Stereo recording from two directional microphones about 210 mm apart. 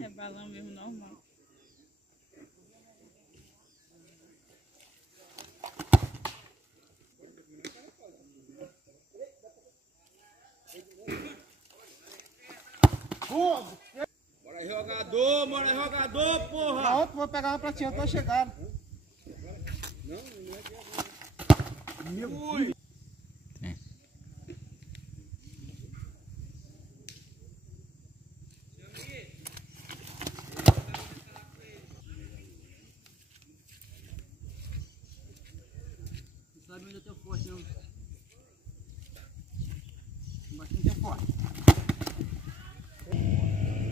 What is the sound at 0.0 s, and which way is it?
Speech, 30° left (ahead or behind).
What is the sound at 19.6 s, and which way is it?
Vehicle, 50° right (ahead or behind).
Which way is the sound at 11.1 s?
50° right (ahead or behind).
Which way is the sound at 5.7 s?
10° right (ahead or behind).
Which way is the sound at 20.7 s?
25° right (ahead or behind).